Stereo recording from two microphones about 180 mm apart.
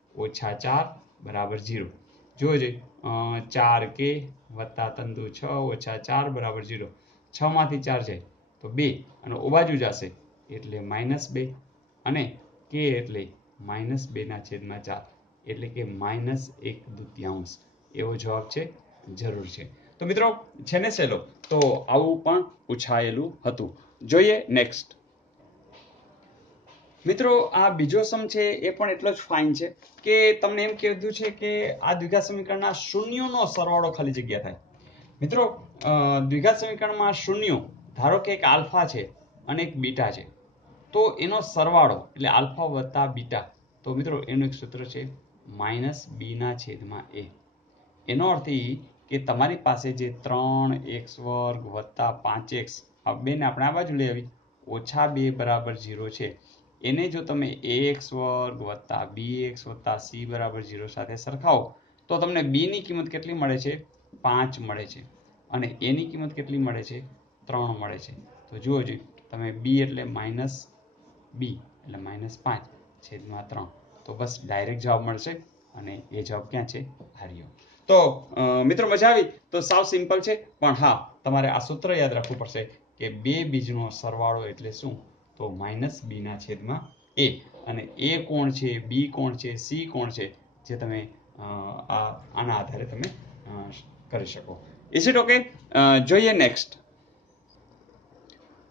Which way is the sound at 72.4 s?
75° left (ahead or behind).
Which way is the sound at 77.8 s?
70° left (ahead or behind).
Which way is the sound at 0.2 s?
65° left (ahead or behind).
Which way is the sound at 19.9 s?
70° left (ahead or behind).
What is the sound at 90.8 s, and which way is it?
Speech, 70° left (ahead or behind).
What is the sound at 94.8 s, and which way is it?
A man's voice, 90° left.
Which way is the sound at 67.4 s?
70° left (ahead or behind).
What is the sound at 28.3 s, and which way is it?
Speech, 45° left (ahead or behind).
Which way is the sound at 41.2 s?
80° left.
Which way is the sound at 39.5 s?
75° left (ahead or behind).